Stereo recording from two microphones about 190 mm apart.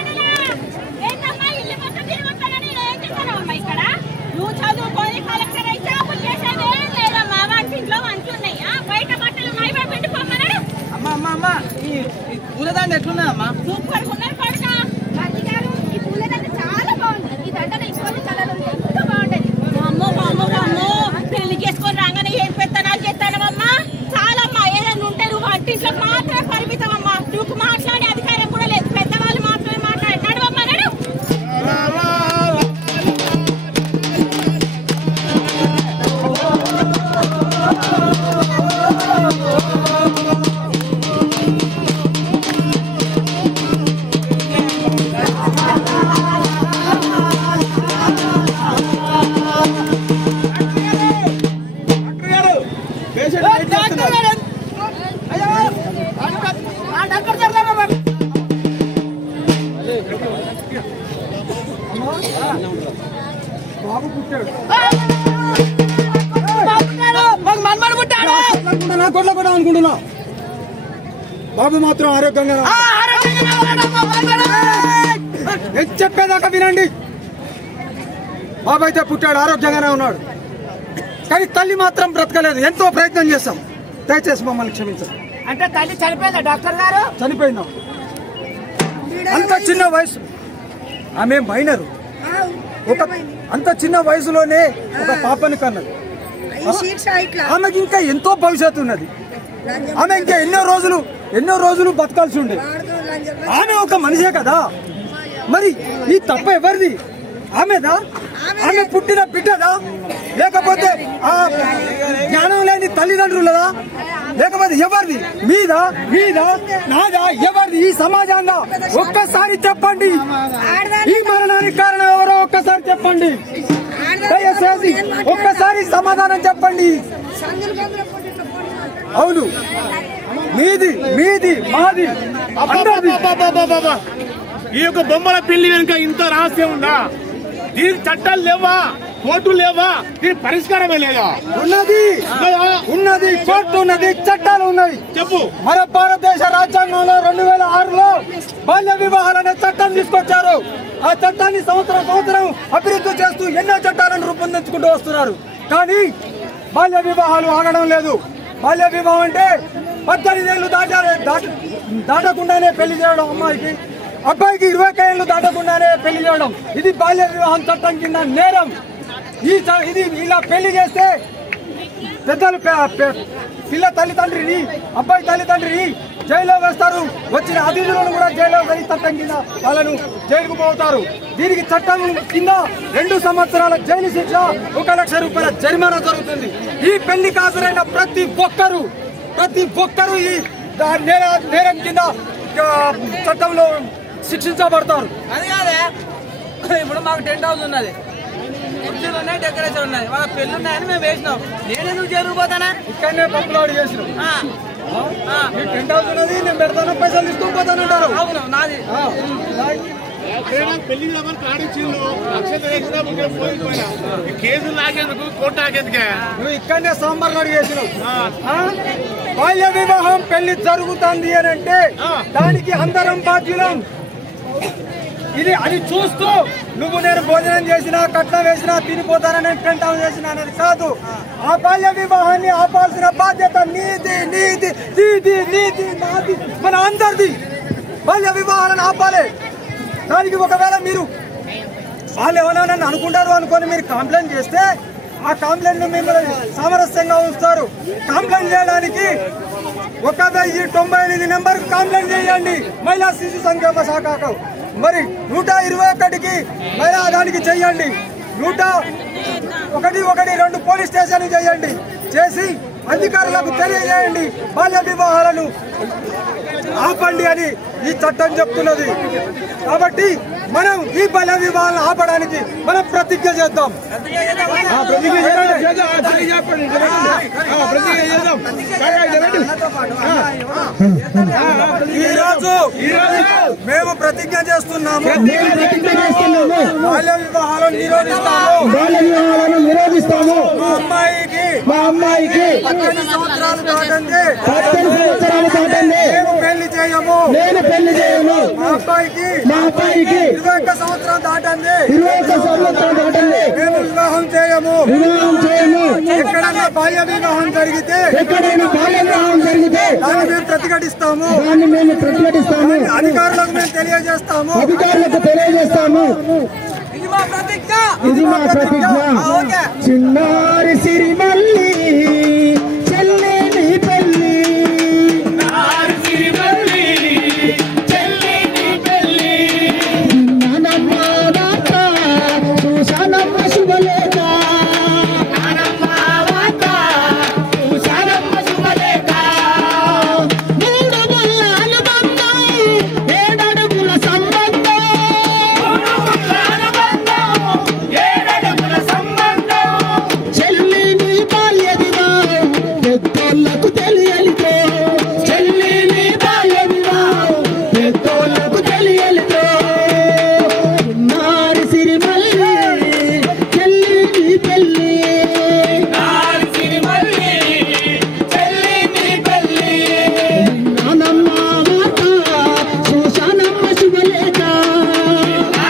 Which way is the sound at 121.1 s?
20° left (ahead or behind).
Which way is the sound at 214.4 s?
Centre (ahead or behind).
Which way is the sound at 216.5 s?
10° right (ahead or behind).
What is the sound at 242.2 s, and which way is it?
Speech, centre (ahead or behind).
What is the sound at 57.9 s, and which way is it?
Music, 40° right (ahead or behind).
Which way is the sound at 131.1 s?
5° right (ahead or behind).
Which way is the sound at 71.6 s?
45° right (ahead or behind).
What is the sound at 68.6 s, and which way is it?
Music, 45° right (ahead or behind).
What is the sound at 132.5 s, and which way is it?
A man's voice, 15° left (ahead or behind).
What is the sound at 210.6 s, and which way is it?
Speech, 25° right (ahead or behind).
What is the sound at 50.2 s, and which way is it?
Music, 35° right (ahead or behind).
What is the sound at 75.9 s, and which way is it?
A man's voice, 65° right (ahead or behind).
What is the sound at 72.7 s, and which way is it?
Music, 10° left (ahead or behind).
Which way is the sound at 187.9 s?
Centre (ahead or behind).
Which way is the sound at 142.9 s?
10° right (ahead or behind).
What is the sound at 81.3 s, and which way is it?
A man's voice, 25° right (ahead or behind).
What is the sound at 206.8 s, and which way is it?
Speech, 10° right (ahead or behind).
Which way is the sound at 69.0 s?
30° right (ahead or behind).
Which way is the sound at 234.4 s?
Centre (ahead or behind).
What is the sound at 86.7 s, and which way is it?
A man's voice, 15° right (ahead or behind).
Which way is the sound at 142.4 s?
35° right (ahead or behind).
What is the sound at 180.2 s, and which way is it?
A man's voice, 20° left (ahead or behind).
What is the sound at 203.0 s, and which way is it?
Speech, 10° right (ahead or behind).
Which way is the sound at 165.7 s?
15° left (ahead or behind).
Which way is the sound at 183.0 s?
10° left (ahead or behind).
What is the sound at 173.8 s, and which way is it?
A man's voice, 15° left (ahead or behind).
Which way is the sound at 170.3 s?
30° left (ahead or behind).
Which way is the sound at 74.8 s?
5° right (ahead or behind).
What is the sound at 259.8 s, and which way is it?
A man's voice, centre (ahead or behind).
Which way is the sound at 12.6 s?
Centre (ahead or behind).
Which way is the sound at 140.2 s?
10° left (ahead or behind).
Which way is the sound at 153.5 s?
15° left (ahead or behind).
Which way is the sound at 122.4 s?
30° left (ahead or behind).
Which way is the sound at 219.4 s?
5° right (ahead or behind).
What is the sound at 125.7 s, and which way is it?
A man's voice, 5° right (ahead or behind).